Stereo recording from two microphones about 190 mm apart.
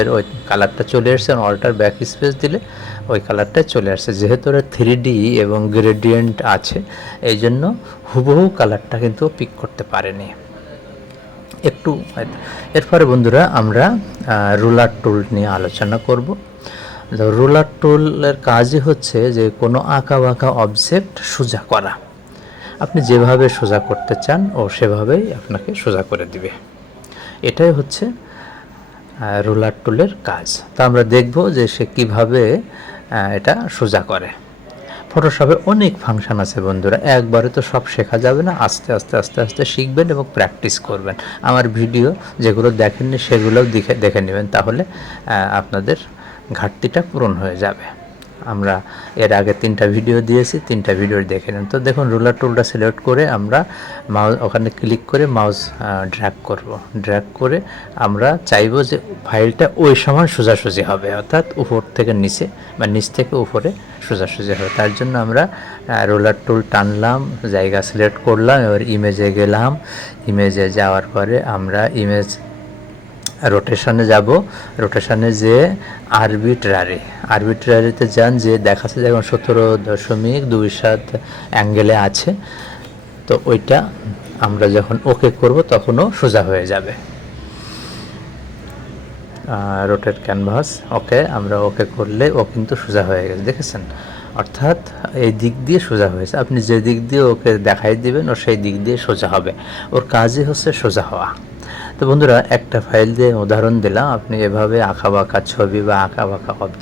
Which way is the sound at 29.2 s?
20° left (ahead or behind).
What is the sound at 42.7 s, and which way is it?
Speech, 20° left (ahead or behind).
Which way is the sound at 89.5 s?
10° left (ahead or behind).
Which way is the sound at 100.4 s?
10° left (ahead or behind).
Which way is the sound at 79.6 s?
15° left (ahead or behind).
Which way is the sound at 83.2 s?
30° left (ahead or behind).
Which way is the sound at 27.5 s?
20° left (ahead or behind).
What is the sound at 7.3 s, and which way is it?
A man's voice, 10° left (ahead or behind).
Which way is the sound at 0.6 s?
25° left (ahead or behind).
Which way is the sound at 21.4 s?
15° left (ahead or behind).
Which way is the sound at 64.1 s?
20° left (ahead or behind).